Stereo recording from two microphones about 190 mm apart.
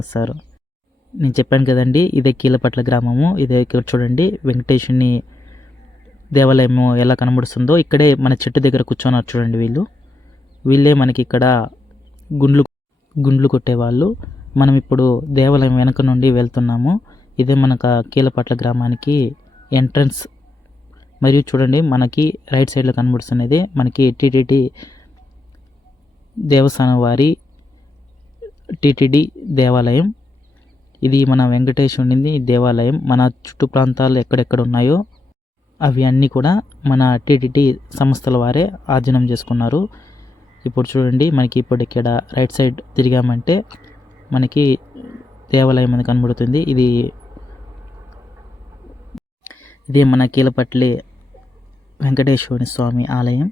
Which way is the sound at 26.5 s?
20° left (ahead or behind).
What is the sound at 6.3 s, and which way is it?
Speech, 15° left (ahead or behind).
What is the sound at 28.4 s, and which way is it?
Speech, 20° left (ahead or behind).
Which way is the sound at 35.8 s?
20° left (ahead or behind).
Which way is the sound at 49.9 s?
15° left (ahead or behind).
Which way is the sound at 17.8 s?
20° left (ahead or behind).